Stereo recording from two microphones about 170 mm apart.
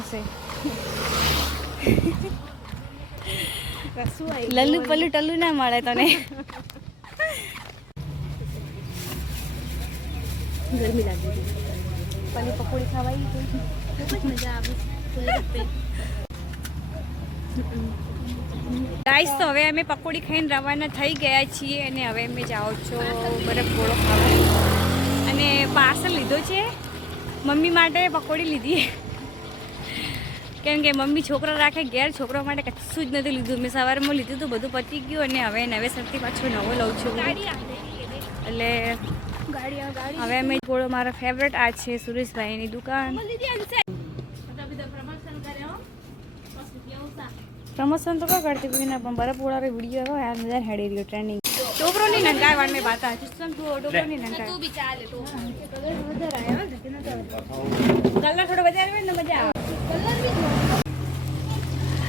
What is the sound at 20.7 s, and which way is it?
Speech, 5° left (ahead or behind).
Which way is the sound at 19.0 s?
10° right (ahead or behind).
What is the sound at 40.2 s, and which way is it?
Speech, 10° right (ahead or behind).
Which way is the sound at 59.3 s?
45° left (ahead or behind).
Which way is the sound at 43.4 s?
35° left (ahead or behind).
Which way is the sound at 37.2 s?
5° left (ahead or behind).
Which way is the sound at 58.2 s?
50° left (ahead or behind).